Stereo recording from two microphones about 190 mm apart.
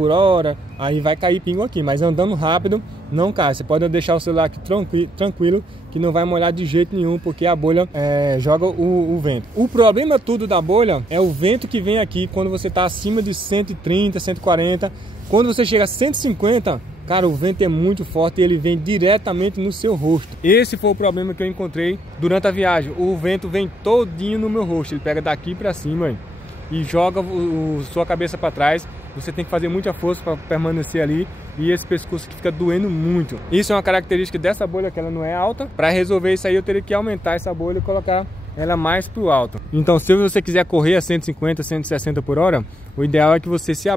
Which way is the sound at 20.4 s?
60° left (ahead or behind).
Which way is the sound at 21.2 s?
15° left (ahead or behind).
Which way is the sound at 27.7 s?
5° left (ahead or behind).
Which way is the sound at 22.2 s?
5° left (ahead or behind).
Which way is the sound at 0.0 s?
25° right (ahead or behind).